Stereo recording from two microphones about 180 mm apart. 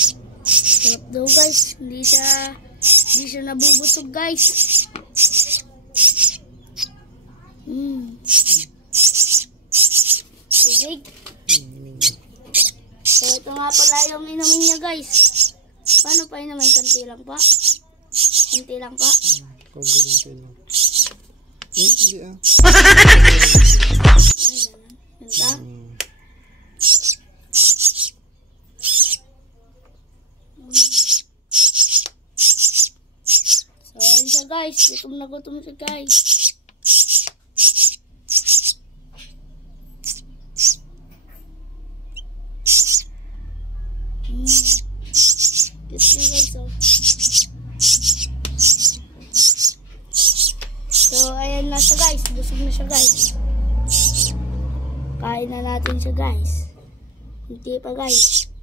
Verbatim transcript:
Sarap daw guys. Hindi siya, hindi siya nabubusog guys. Hmm. Tubig. So ito nga pala yung inumin niya guys. Paano pa inumin? Kunti lang pa? Kunti lang pa? Kunti lang. Hindi ah. Ganda. So ayun siya guys. Gutom na gutom siya guys. Hmm. Cute na guys oh. So ayan na siya guys. Busog na siya guys. Kain na natin siya guys. Hindi pa guys.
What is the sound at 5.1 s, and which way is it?
Owl, 15° right (ahead or behind).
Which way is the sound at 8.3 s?
10° right (ahead or behind).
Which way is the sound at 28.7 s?
10° right (ahead or behind).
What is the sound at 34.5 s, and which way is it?
Child singing, 30° left (ahead or behind).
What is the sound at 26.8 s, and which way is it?
Owl, 20° right (ahead or behind).